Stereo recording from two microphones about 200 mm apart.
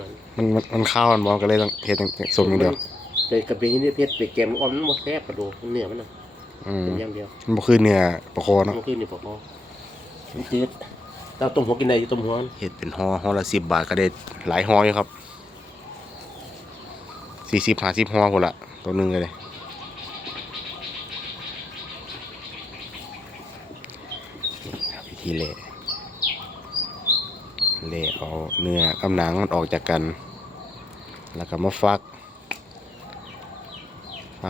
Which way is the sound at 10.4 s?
Centre (ahead or behind).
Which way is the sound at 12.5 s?
Centre (ahead or behind).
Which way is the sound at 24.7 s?
5° right (ahead or behind).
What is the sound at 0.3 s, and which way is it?
Speech, centre (ahead or behind).